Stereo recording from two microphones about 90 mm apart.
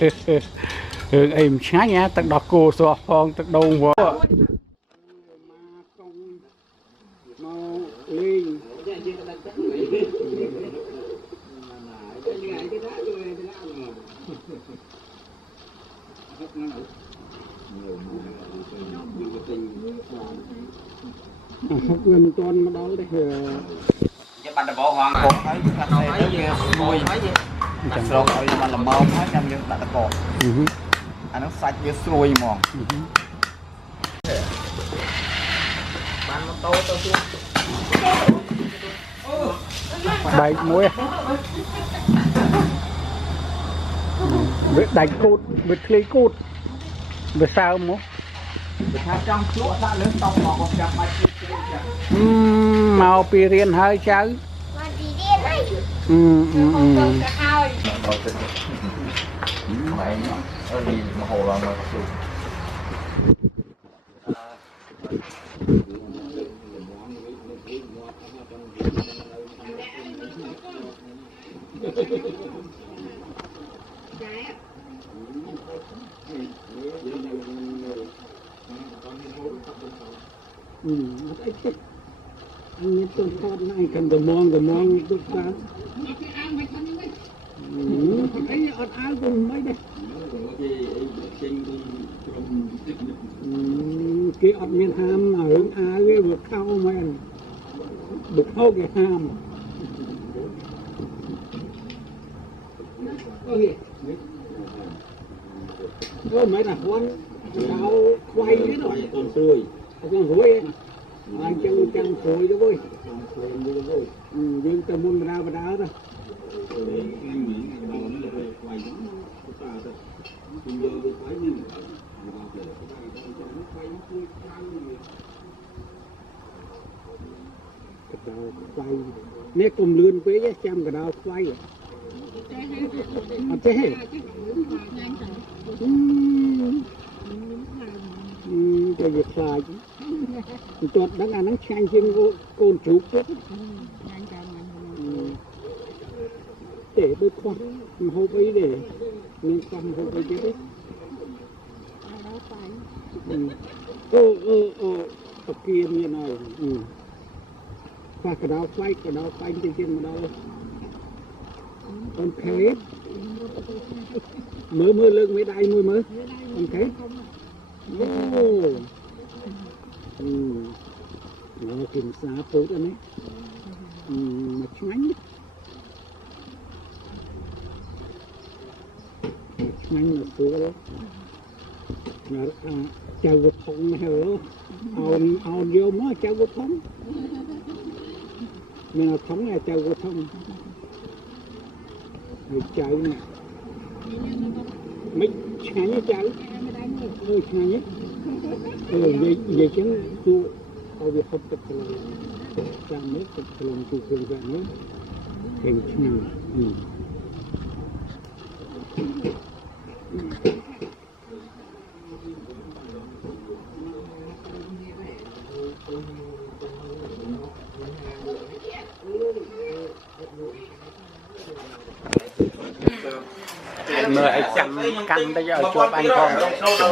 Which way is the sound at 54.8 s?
Centre (ahead or behind).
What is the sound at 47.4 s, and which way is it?
Speech, 20° left (ahead or behind).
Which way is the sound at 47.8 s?
5° left (ahead or behind).